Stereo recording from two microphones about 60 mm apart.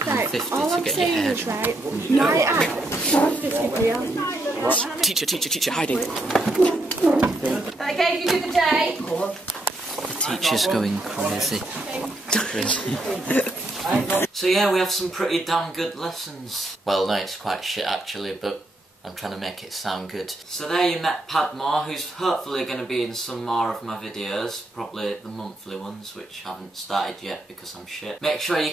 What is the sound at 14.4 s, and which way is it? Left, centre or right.
Speech, centre.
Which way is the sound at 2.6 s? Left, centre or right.
Centre.